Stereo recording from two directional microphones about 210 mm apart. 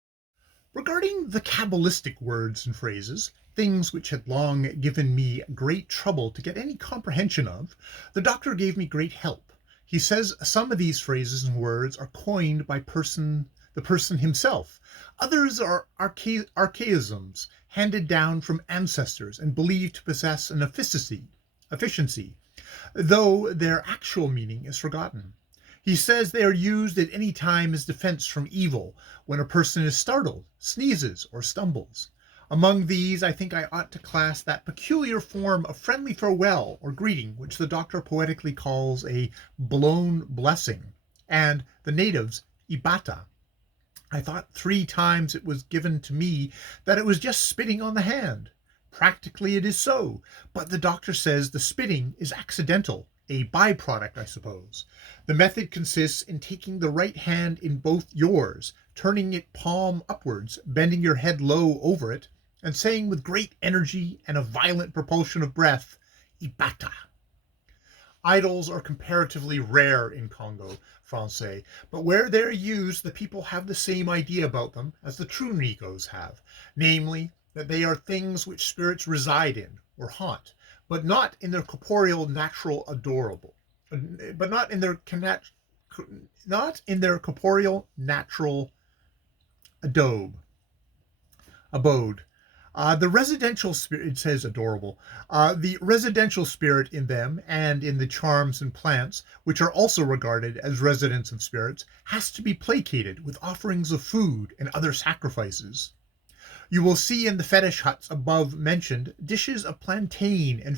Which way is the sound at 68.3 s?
10° right (ahead or behind).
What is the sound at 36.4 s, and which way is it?
Speech, 15° right (ahead or behind).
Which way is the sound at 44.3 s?
10° right (ahead or behind).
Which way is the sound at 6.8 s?
10° right (ahead or behind).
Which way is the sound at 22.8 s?
10° right (ahead or behind).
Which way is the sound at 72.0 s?
10° right (ahead or behind).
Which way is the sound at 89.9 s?
15° right (ahead or behind).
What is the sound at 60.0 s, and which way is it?
Speech, 25° right (ahead or behind).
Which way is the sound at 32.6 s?
10° right (ahead or behind).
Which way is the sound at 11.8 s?
10° right (ahead or behind).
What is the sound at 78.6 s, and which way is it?
Speech, 10° right (ahead or behind).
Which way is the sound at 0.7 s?
15° right (ahead or behind).